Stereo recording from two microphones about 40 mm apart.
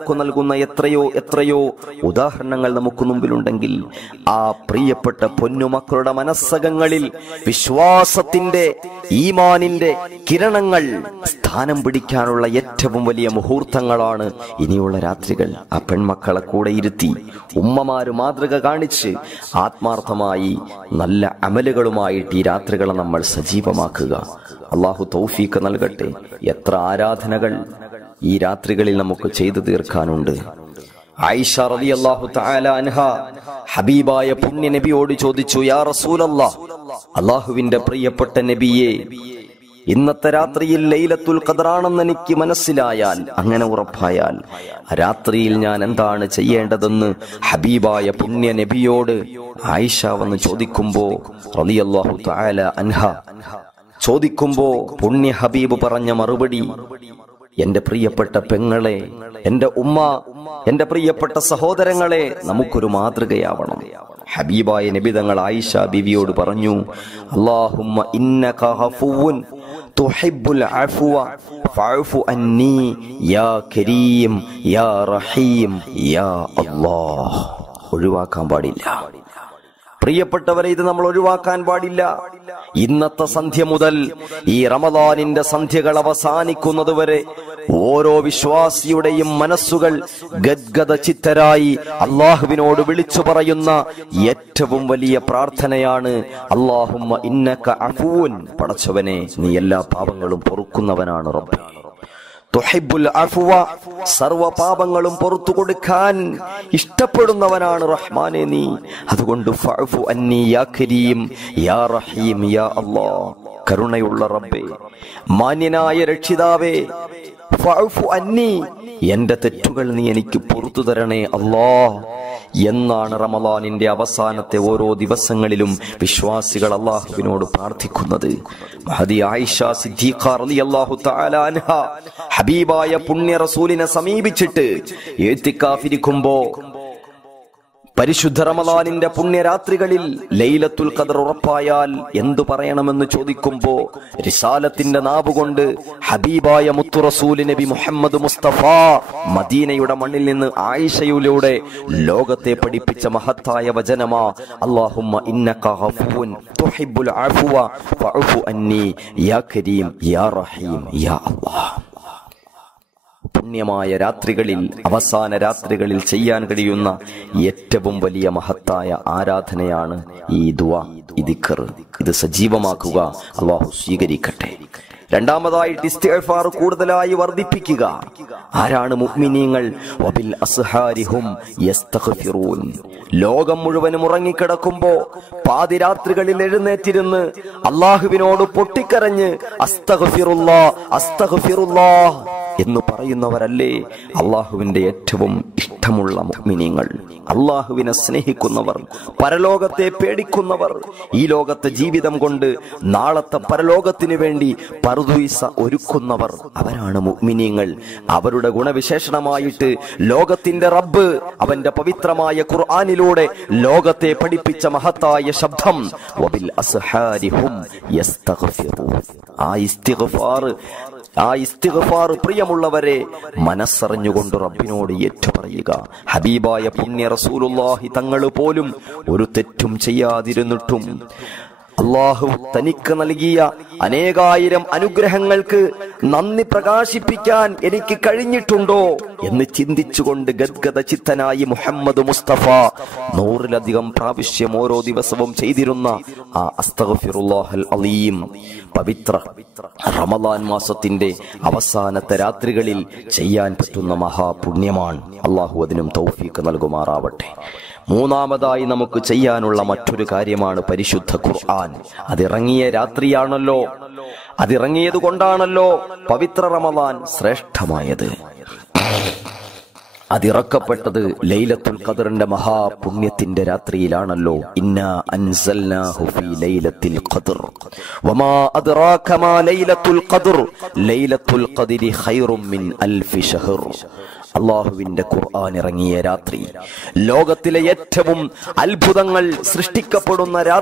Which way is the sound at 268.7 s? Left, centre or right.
Centre.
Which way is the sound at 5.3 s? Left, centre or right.
Right.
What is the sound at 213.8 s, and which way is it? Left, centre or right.
A man's voice, right.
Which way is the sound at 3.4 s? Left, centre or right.
Centre.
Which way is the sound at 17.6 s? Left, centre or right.
Right.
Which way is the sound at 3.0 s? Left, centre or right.
Right.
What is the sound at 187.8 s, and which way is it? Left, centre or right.
Speech, right.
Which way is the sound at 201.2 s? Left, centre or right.
Right.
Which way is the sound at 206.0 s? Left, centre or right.
Right.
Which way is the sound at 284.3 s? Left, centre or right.
Right.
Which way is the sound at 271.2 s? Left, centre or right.
Right.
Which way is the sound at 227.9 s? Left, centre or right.
Right.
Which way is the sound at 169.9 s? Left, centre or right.
Right.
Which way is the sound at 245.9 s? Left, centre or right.
Right.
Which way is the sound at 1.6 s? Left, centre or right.
Right.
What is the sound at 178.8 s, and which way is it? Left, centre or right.
Speech, centre.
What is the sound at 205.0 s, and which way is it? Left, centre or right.
A man's voice, right.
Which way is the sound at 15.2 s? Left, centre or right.
Centre.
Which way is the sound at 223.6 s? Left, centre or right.
Right.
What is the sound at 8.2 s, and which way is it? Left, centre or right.
Speech, right.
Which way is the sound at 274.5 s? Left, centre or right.
Centre.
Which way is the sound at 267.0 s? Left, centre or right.
Right.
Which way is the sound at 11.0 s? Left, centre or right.
Centre.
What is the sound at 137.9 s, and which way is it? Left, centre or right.
A man's voice, centre.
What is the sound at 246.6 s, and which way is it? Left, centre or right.
A man's voice, right.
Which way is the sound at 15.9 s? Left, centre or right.
Right.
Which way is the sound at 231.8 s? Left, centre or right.
Right.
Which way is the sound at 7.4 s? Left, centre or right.
Right.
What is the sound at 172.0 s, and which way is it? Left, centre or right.
Speech, centre.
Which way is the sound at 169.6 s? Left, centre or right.
Centre.